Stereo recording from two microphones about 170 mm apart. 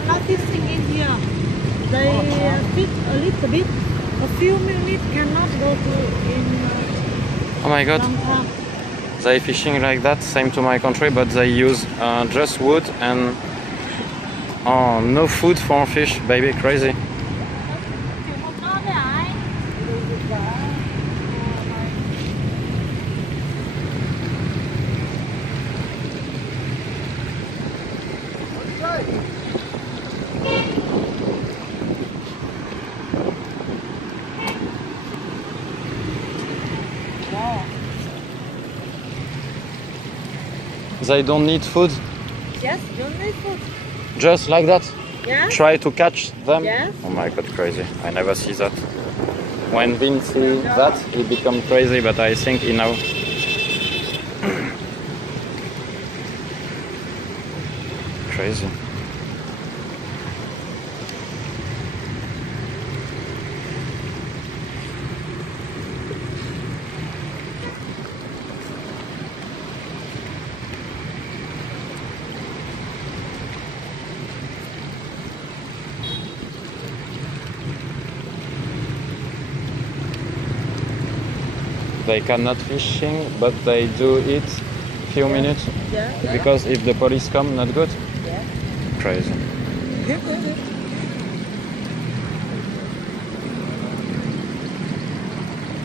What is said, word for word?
Noticing in here, they uh, fit a little bit. A few minutes cannot go to in. Uh, oh my God! They fishing like that, same to my country, but they use uh, just wood and oh, no food for fish, baby, crazy. They don't need food? Yes, don't need food. Just like that? Yeah. Try to catch them? Yes. Oh my God, crazy. I never see that. When Vin sees that, he becomes crazy, but I think he knows. Crazy. They cannot fishing, but they do it few yeah. minutes. Yeah, yeah. Because if the police come, not good. Yeah. Crazy.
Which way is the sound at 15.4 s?
Centre (ahead or behind).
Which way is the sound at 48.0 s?
5° left (ahead or behind).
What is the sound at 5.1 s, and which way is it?
Speech, 55° right (ahead or behind).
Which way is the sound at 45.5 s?
Centre (ahead or behind).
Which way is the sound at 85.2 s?
25° right (ahead or behind).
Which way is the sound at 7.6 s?
Centre (ahead or behind).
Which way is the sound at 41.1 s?
20° right (ahead or behind).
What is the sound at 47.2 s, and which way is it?
Speech, 10° left (ahead or behind).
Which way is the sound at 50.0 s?
15° right (ahead or behind).